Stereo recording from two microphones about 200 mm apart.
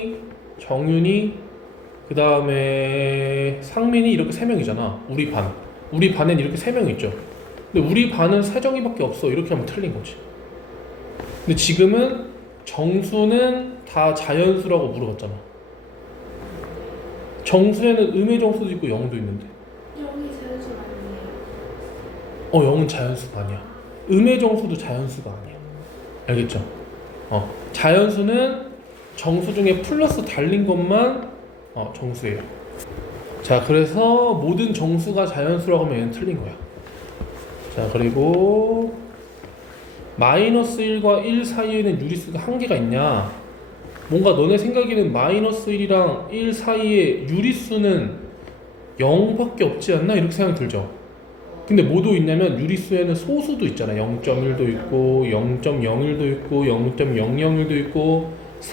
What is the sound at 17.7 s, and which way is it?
A man's voice, 40° left (ahead or behind).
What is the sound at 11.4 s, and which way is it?
A man's voice, 40° left (ahead or behind).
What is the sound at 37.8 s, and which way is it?
Speech, 45° left (ahead or behind).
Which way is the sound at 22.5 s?
40° left (ahead or behind).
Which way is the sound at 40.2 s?
45° left (ahead or behind).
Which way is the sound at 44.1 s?
40° left (ahead or behind).